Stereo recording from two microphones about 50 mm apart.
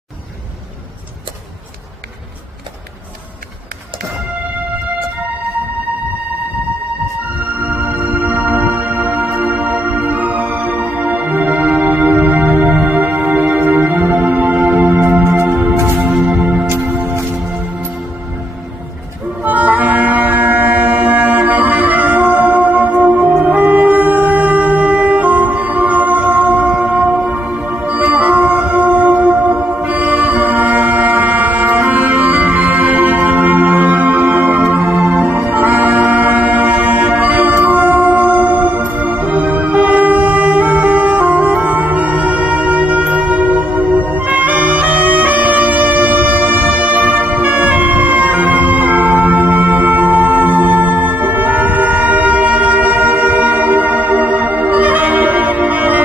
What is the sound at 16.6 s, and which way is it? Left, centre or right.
Music, right.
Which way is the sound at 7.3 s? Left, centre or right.
Right.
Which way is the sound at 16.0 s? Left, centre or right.
Right.